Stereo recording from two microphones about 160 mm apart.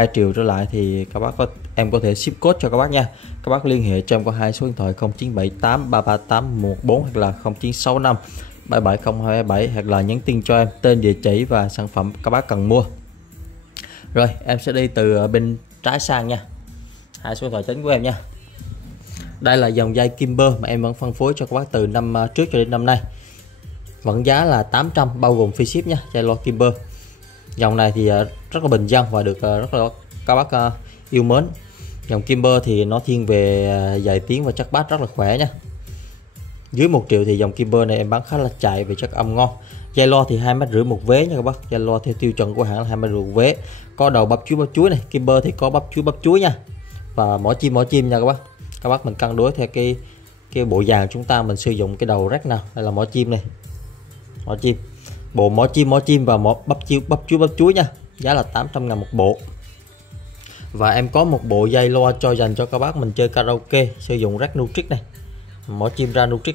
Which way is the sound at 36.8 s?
55° left (ahead or behind).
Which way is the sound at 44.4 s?
55° left (ahead or behind).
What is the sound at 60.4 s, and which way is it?
Speech, 55° left (ahead or behind).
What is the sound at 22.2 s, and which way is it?
A man's voice, 50° left (ahead or behind).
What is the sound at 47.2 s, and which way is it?
Speech, 55° left (ahead or behind).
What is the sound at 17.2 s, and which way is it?
Speech, 30° left (ahead or behind).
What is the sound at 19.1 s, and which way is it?
Speech, 90° left.